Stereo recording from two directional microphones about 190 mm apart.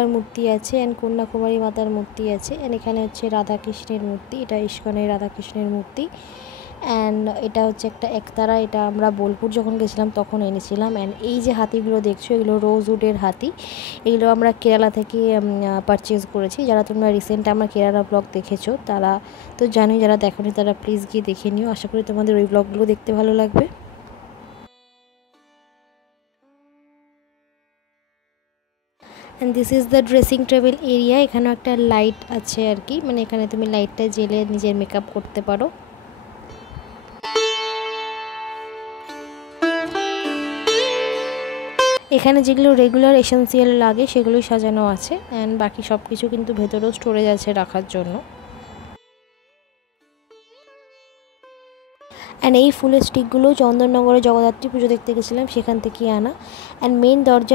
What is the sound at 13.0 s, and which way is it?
A woman's voice, 55° left (ahead or behind).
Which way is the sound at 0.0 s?
55° left (ahead or behind).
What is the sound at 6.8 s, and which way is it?
A woman's voice, 55° left (ahead or behind).